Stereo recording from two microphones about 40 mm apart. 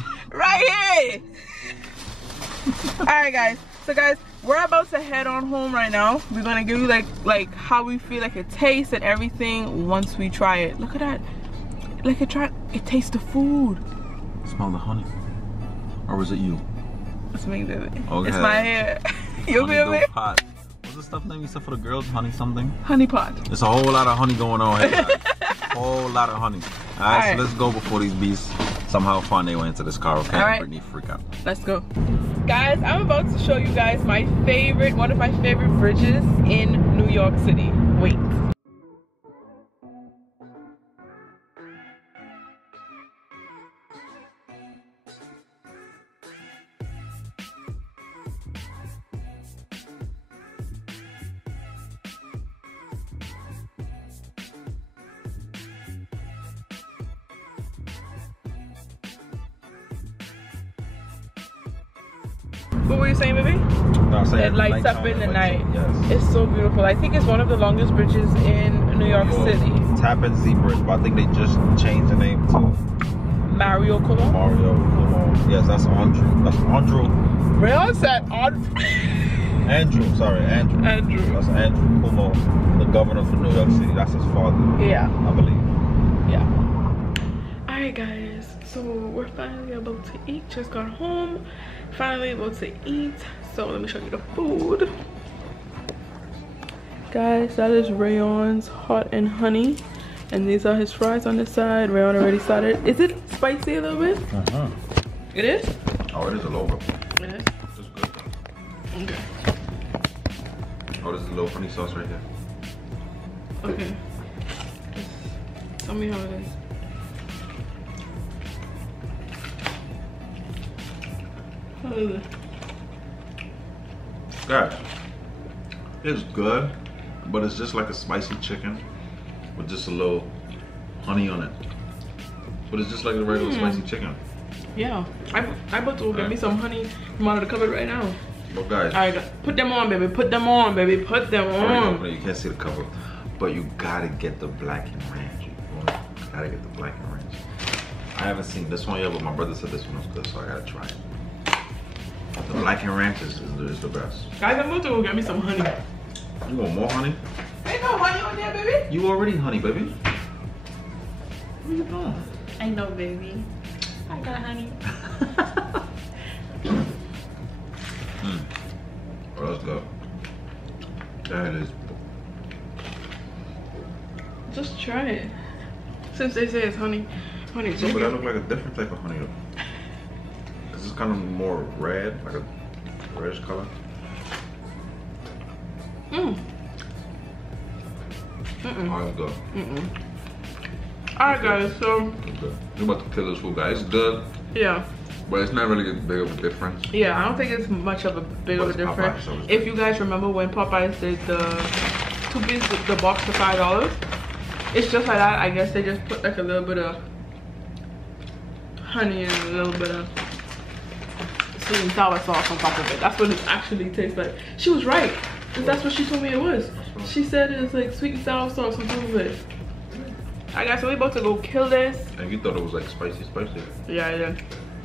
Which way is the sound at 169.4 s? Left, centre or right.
Centre.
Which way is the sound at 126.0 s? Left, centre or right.
Centre.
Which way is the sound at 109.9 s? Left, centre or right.
Left.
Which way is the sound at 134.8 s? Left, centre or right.
Centre.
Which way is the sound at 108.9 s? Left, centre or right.
Centre.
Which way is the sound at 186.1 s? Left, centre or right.
Right.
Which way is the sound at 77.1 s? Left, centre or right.
Centre.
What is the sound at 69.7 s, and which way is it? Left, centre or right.
Speech, centre.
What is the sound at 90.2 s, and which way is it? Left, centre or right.
A woman's voice, centre.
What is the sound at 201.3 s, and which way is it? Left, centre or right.
Music, centre.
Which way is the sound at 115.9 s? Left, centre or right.
Centre.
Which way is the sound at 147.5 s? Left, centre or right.
Left.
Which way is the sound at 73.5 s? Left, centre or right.
Centre.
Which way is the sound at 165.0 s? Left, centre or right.
Centre.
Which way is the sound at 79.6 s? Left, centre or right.
Centre.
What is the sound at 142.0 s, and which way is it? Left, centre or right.
A man's voice, centre.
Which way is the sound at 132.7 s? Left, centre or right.
Centre.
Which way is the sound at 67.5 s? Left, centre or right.
Centre.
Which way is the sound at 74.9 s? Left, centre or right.
Centre.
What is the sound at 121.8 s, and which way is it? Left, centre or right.
Speech, centre.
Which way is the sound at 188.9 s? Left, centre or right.
Centre.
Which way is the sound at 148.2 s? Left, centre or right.
Centre.